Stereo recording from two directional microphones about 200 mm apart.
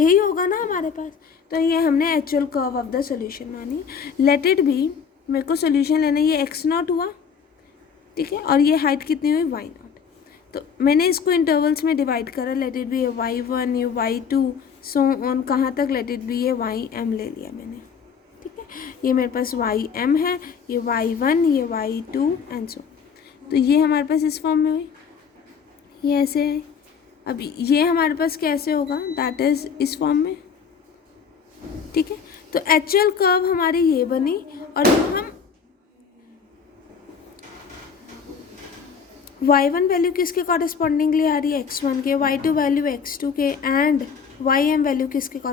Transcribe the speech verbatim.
यही होगा ना हमारे पास। तो ये हमने actual curve of the solution मानी। लेट इट बी, मेरे को सोल्यूशन लेना, ये एक्स नॉट हुआ, ठीक है, और ये हाइट कितनी हुई वाई नॉट। तो मैंने इसको इंटरवल्स में डिवाइड करा, let it be A Y one, ये वाई टू, सो ऑन, कहाँ तक, लेट इट बी ये वाई एम ले लिया मैंने, ठीक है। ये मेरे पास वाई एम है, ये वाई वन, ये वाई टू एंड सो। तो ये हमारे पास इस फॉर्म में हुई, ये ऐसे है। अब ये हमारे पास कैसे होगा, दैट इज़ इस फॉर्म में, ठीक है। तो एक्चुअल कर्व हमारी ये बनी, और जब हम वाई वन वैल्यू किसके कॉरेस्पॉन्डिंगली आ रही है, एक्स वन के, Y to value x to के, एंड वाई एम वैल्यू किसके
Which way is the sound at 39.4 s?
50° left (ahead or behind).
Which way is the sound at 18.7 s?
45° left (ahead or behind).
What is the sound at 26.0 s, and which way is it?
A woman's voice, 50° left (ahead or behind).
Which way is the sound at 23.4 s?
50° left (ahead or behind).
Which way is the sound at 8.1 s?
50° left (ahead or behind).